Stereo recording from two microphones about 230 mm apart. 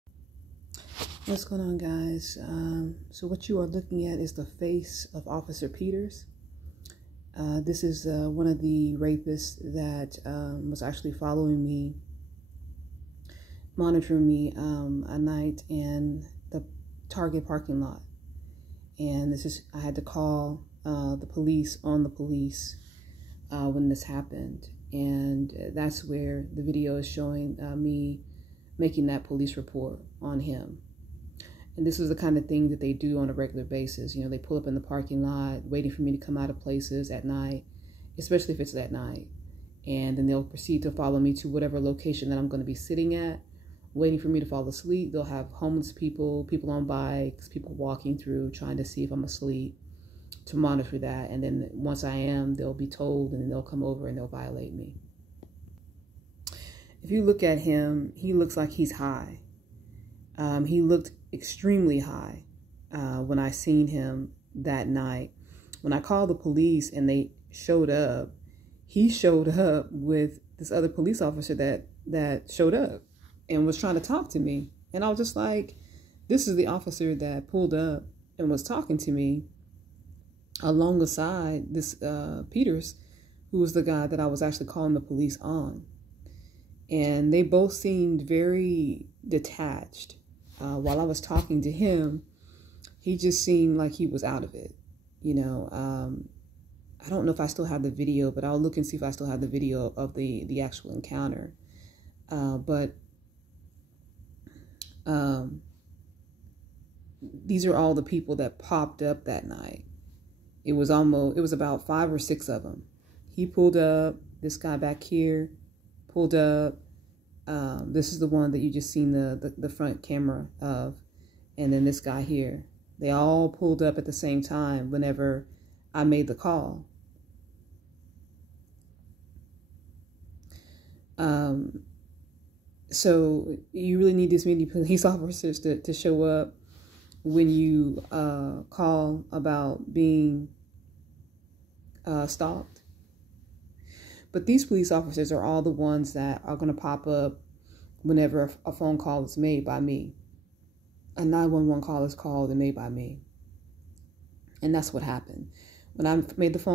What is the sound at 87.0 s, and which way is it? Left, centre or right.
Speech, centre.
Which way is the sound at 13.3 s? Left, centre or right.
Centre.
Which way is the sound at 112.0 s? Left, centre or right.
Centre.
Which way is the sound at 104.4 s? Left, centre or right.
Centre.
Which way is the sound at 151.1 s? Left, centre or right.
Centre.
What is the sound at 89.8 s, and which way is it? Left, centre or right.
Speech, centre.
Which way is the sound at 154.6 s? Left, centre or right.
Centre.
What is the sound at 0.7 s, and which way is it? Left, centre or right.
Sneeze, centre.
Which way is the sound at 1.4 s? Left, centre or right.
Centre.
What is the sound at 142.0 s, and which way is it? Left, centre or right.
Speech, centre.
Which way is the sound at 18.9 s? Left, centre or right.
Centre.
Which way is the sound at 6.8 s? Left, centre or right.
Centre.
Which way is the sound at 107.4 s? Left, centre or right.
Centre.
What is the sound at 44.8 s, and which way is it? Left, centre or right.
Speech, centre.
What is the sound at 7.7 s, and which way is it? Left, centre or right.
Speech, centre.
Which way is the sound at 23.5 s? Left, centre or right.
Centre.